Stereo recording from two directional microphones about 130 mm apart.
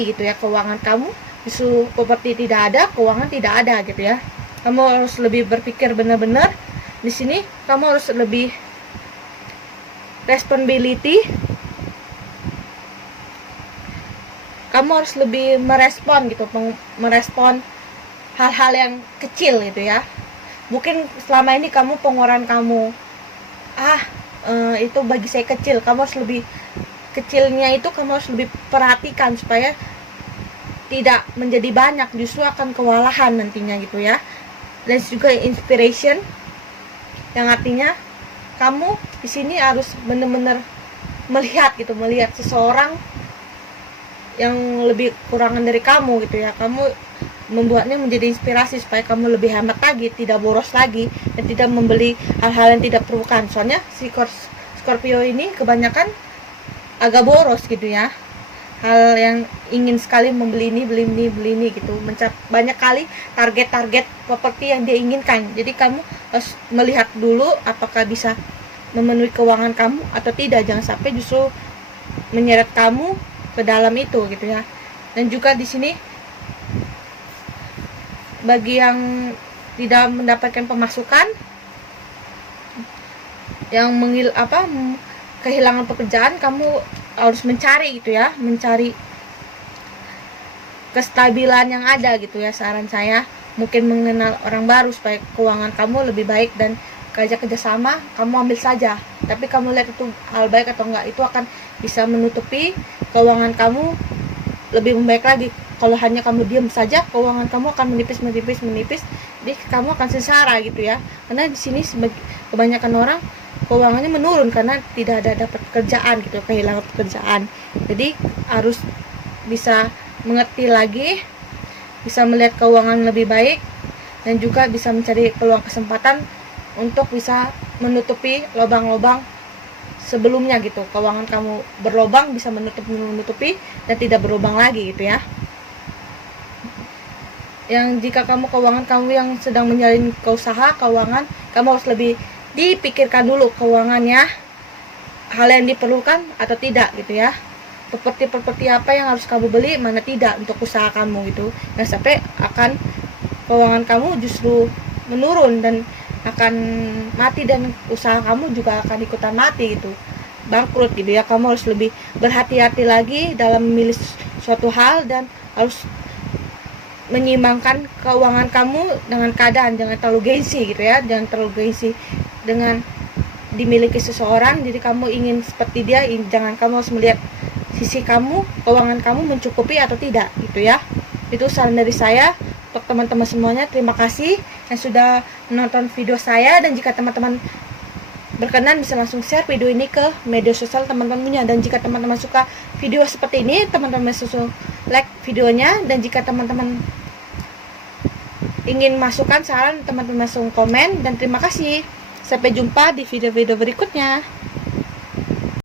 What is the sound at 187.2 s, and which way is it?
A woman's voice, 65° right (ahead or behind).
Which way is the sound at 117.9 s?
90° right.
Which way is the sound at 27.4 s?
90° right.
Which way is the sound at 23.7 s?
90° right.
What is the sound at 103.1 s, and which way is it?
Speech, 90° right.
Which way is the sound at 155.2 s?
85° right.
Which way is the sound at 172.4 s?
75° right (ahead or behind).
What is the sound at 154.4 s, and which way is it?
Speech, 70° right (ahead or behind).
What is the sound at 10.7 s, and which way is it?
Speech, 90° right.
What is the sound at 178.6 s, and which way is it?
A woman's voice, 90° right.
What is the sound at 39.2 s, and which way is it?
A woman's voice, 90° right.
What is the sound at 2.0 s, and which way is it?
Speech, 90° right.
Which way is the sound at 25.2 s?
90° right.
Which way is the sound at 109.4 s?
90° right.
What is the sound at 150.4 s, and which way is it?
Speech, 90° right.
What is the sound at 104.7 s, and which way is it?
A woman's voice, 75° right (ahead or behind).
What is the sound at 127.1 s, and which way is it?
A woman's voice, 90° right.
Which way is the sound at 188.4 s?
90° right.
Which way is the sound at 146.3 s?
90° right.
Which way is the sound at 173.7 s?
90° right.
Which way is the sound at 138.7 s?
90° right.